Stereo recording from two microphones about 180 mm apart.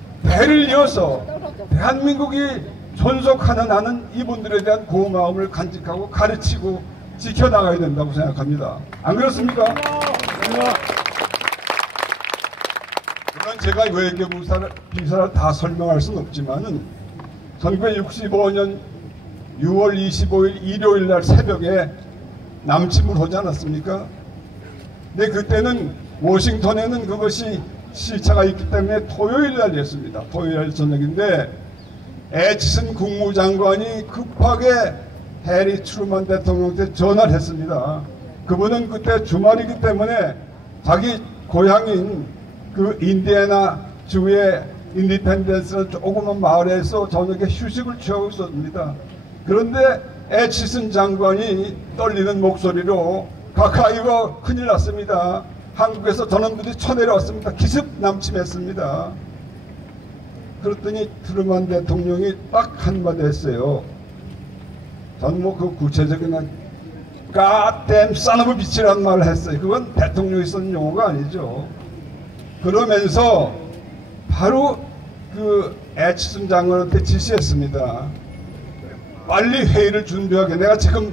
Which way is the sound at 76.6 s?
20° left (ahead or behind).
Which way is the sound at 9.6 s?
10° left (ahead or behind).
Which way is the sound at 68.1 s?
20° left (ahead or behind).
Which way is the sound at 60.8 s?
20° left (ahead or behind).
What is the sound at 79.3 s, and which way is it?
A man's voice, centre (ahead or behind).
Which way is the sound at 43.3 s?
20° left (ahead or behind).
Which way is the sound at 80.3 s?
20° left (ahead or behind).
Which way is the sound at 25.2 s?
5° right (ahead or behind).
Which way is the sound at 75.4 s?
Centre (ahead or behind).